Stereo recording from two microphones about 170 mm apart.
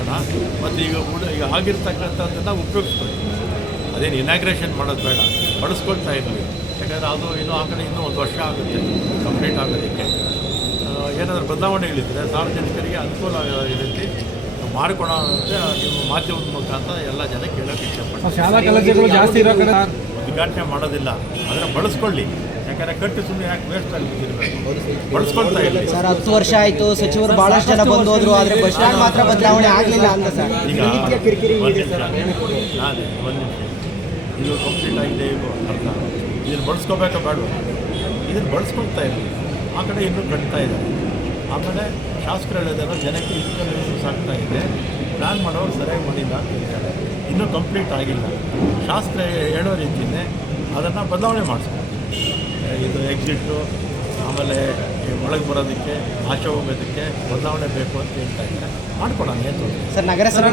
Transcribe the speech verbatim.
ಮತ್ತು ಈಗ ಈಗ ಆಗಿರ್ತಕ್ಕಂಥದ್ದನ್ನು ಉಪಯೋಗಿಸ್ಕೊಳ್ಳಿ. ಅದೇನು ಇನಾಗ್ರೇಷನ್ ಮಾಡೋದು ಬೇಡ, ಬಳಸ್ಕೊಳ್ತಾ ಇರಲಿ. ಯಾಕಂದರೆ ಅದು ಇನ್ನೂ ಆ ಕಡೆ ಇನ್ನೂ ಒಂದು ವರ್ಷ ಆಗುತ್ತೆ ಕಂಪ್ಲೀಟ್ ಆಗೋದಕ್ಕೆ. ಏನಾದರೂ ಬದಲಾವಣೆಗಳಿದ್ದರೆ ಸಾರ್ವಜನಿಕರಿಗೆ ಅನುಕೂಲ ಆಗೋ ರೀತಿ ಮಾಡಿಕೊಡೋ ಅಂತ ನಿಮ್ಮ ಮಾಧ್ಯಮದ ಮುಖಾಂತರ ಎಲ್ಲ ಜನ ಕೇಳೋಕ್ಕೆ ಇಷ್ಟಪಡ್ತಾರೆ. ಶಾಲಾ ಕಾಲೇಜುಗಳು ಜಾಸ್ತಿ ಇರೋ ಕಡೆ ಉದ್ಘಾಟನೆ ಮಾಡೋದಿಲ್ಲ, ಅದನ್ನು ಬಳಸ್ಕೊಳ್ಳಿ. ಯಾಕಂದರೆ ಕಟ್ಟಿ ಸುಮ್ಮನೆ ಯಾಕೆ ವೇಸ್ಟ್ ಆಗಿಬಿಟ್ಟಿರಬೇಕು, ಬಳಸ್ಕೊಳ್ತಾ ಇಲ್ಲ. ಸರ್ ಹತ್ತು ವರ್ಷ ಆಯಿತು, ಸಚಿವರು ಭಾಳಷ್ಟು ಜನ ಬಂದು ಹೋದ್ರು, ಆದರೆ ಬಸ್ ಸ್ಟ್ಯಾಂಡ್ ಮಾತ್ರ ಬದಲಾವಣೆ ಆಗಲಿಲ್ಲ ಅಂತ ಸರ್. ಈಗ ನಾನೇ ಒಂದು ನಿಮಿಷ, ಇದು ಕಂಪ್ಲೀಟ್ ಆಗಿದೆ ಅರ್ಥ. ಇದನ್ನು ಬಳಸ್ಕೋಬೇಕಾ ಬೇಡ, ಇದನ್ನು ಬಳಸ್ಕೊಳ್ತಾ ಇರಲಿ. ಆ ಕಡೆ ಇನ್ನೂ ಕಟ್ತಾ ಇದ್ದಾರೆ, ಆಮೇಲೆ ಶಾಸಕರು ಹೇಳೋದೆಲ್ಲ ಜನಕ್ಕೆ ಇದಕ್ಕೆ ಯೂಸ್ ಆಗ್ತಾ ಇದೆ. ಪ್ಲ್ಯಾನ್ ಮಾಡೋರು ಸರಿಯಾಗಿ ಮಾಡಿಲ್ಲ ಅಂತ ಹೇಳ್ತಾರೆ, ಇನ್ನೂ ಕಂಪ್ಲೀಟ್ ಆಗಿಲ್ಲ. ಶಾಸಕರು ಹೇಳೋ ರೀತಿಯೇ ಅದನ್ನು ಬದಲಾವಣೆ ಮಾಡಿಸ್ಕೊಳ್ತೀವಿ. ಇದು ಎಕ್ಸಿಟ್ಟು, ಆಮೇಲೆ ಒಳಗೆ ಬರೋದಕ್ಕೆ, ಆಚೆ ಹೋಗೋದಕ್ಕೆ ಬದಲಾವಣೆ ಬೇಕು ಅಂತ ಹೇಳ್ತಾ ಇದ್ದಾರೆ, ಮಾಡ್ಕೊಡೋಣ. ಏನು ಸರ್ ನಗರಸಭೆ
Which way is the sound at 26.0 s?
40° left (ahead or behind).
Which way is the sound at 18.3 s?
60° right (ahead or behind).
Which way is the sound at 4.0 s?
Centre (ahead or behind).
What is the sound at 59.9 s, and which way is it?
A woman's voice, 50° left (ahead or behind).